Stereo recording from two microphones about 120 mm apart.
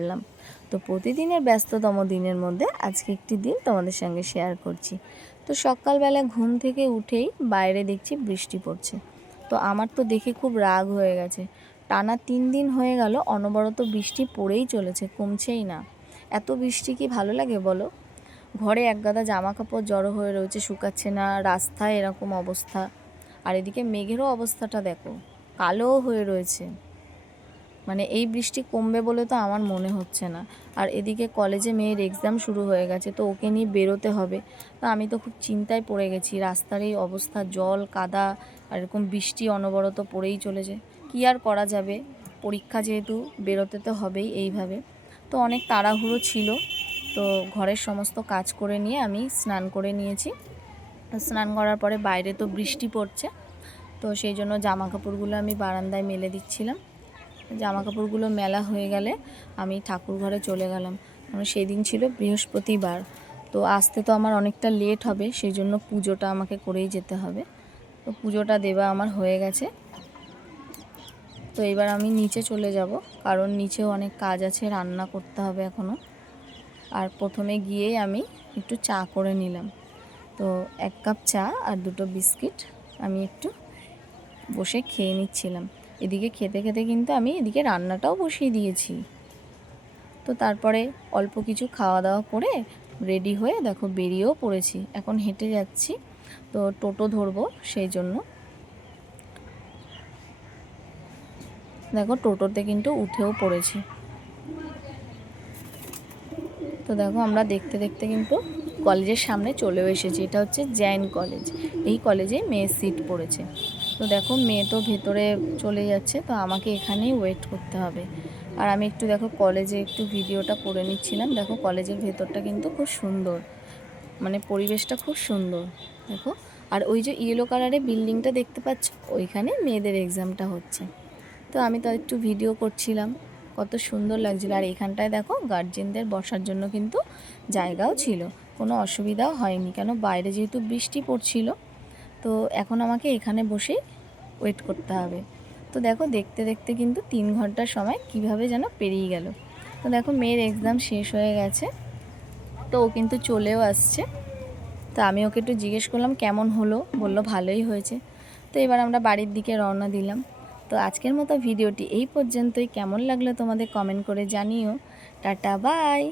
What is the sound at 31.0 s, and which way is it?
A woman's voice, 15° left (ahead or behind).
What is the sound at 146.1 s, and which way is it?
A woman's voice, 10° left (ahead or behind).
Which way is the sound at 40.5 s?
10° left (ahead or behind).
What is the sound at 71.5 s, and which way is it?
A woman's voice, 10° right (ahead or behind).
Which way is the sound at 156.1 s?
5° left (ahead or behind).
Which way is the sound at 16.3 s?
25° right (ahead or behind).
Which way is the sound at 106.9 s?
5° left (ahead or behind).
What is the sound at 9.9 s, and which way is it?
A woman's voice, 15° right (ahead or behind).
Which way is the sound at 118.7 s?
5° left (ahead or behind).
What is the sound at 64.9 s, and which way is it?
Speech, centre (ahead or behind).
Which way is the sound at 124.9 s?
15° right (ahead or behind).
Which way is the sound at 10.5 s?
25° right (ahead or behind).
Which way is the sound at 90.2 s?
5° right (ahead or behind).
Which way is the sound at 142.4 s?
5° left (ahead or behind).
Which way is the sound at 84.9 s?
10° right (ahead or behind).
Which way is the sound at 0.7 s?
15° right (ahead or behind).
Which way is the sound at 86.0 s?
Centre (ahead or behind).